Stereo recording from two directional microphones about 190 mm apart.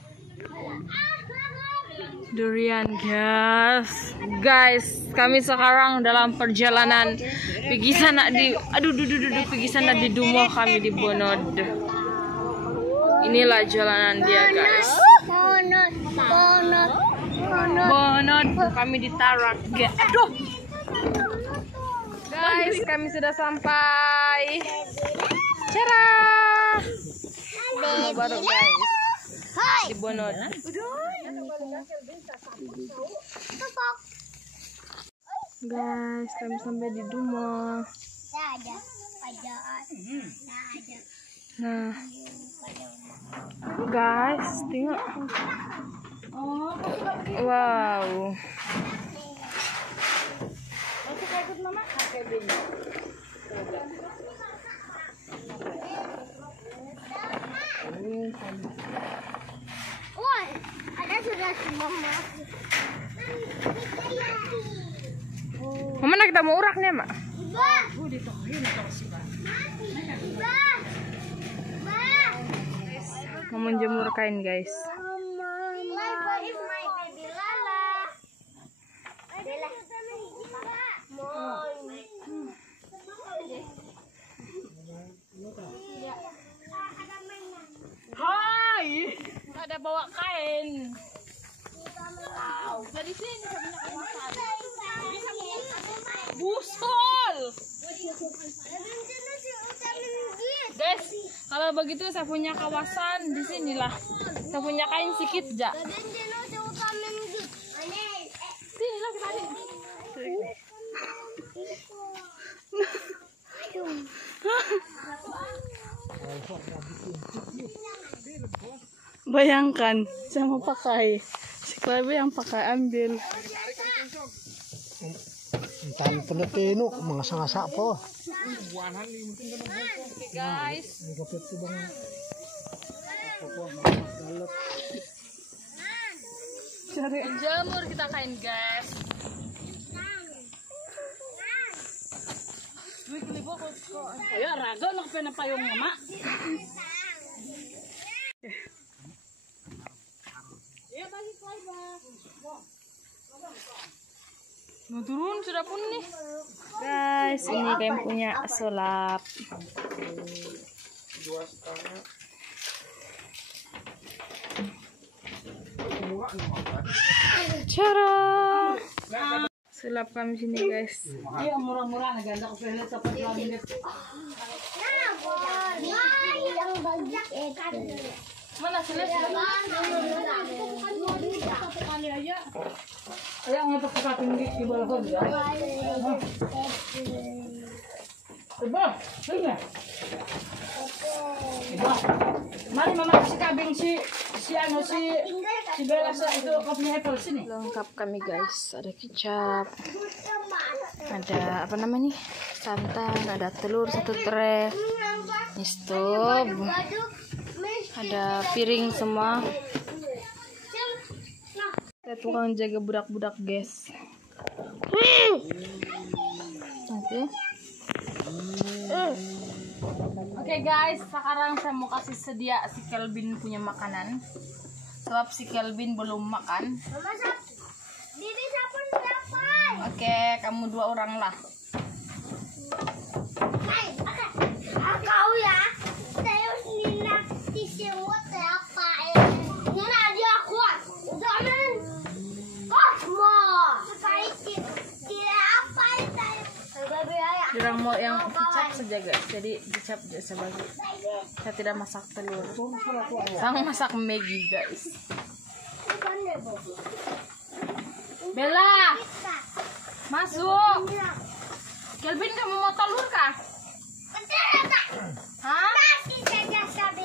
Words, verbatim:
Durian, guys. Guys, kami sekarang dalam perjalanan pergi sana di aduh duh duh duh pergi sana di Dumo, kami di Bonod. Inilah jalanan dia, guys. Bonod, Bonod, Bonod. Kami ditarak. Aduh. Guys, kami sudah sampai. Cerah. Baru, guys. Di Bonod. Guys, kami sampai di Dumo. Nah, guys, tengok. Wow. Woi, ada sudah mama. Mama nak kita mau urak nih, Mak. Bah. Oh, ditohin atau sih, Pak. Bah. Bah. Mau menjemur kain, guys. Lala is my baby Lala. Bella. Hai. Ada bawa kain. Wow, dari sini kami nak makan. Busol. Guys, kalau begitu saya punya kawasan di sinilah. Saya punya kain sedikit ja. Sinilah kita ada. Bayangkan, saya mau pakai. Si Klebe yang pakai ambil. Tahan penetino, mga sangasa po. Guys. Cari jamur kita kain, guys. Ayo raga nak pinapayong mama. Mau turun sudah pun nih. Guys, ini kayak punya sulap. Dua setengah. Cara sulap kami sini, guys. Iya, murah-murah nih ganda kepelet cepat lagi deh. Yang banyak ikan. Mana sini? Ayo ngapa kita tinggi di balkon ya? Coba, sini. Coba. Mari mama kasih kambing si si anu si si Bella itu kopinya apple sini. Lengkap kami, guys. Ada kecap. Ada apa namanya nih? Santan, ada telur satu tray. Stop. Ada piring semua. Saya tukang jaga budak-budak, guys. Oke. Oke, guys, sekarang saya mau kasih sedia si Kelvin punya makanan. Sebab si Kelvin belum makan. Oke, kamu dua orang lah. Kau ya. Saya ninak di semua apa ya. Nina dia kuat. Jangan. Kosmo. Supaya dia apa itu. Dirang mau yang kecap saja, guys. Jadi kecap biasa bagi. Saya tidak masak telur. Sang masak Maggi, guys. Bella. Masuk. Kelvin, kamu mau telur kah? Hah?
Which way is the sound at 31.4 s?
25° right (ahead or behind).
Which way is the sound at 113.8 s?
25° right (ahead or behind).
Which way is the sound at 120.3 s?
20° right (ahead or behind).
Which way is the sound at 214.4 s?
20° right (ahead or behind).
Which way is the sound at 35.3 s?
5° left (ahead or behind).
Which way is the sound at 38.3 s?
15° right (ahead or behind).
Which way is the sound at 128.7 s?
30° right (ahead or behind).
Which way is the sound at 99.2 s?
45° left (ahead or behind).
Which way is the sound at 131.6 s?
55° left (ahead or behind).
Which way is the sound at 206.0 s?
Centre (ahead or behind).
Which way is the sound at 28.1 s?
5° left (ahead or behind).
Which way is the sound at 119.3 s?
Centre (ahead or behind).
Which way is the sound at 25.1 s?
30° left (ahead or behind).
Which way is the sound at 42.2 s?
40° right (ahead or behind).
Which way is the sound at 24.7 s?
30° left (ahead or behind).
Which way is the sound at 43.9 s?
5° right (ahead or behind).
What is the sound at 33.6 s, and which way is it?
A child's voice, 5° right (ahead or behind).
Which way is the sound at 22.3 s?
Centre (ahead or behind).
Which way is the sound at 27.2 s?
30° left (ahead or behind).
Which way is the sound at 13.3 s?
10° right (ahead or behind).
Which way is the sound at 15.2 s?
50° right (ahead or behind).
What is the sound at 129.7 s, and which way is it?
A child's voice, 60° left (ahead or behind).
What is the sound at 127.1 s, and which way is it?
A woman's voice, 5° right (ahead or behind).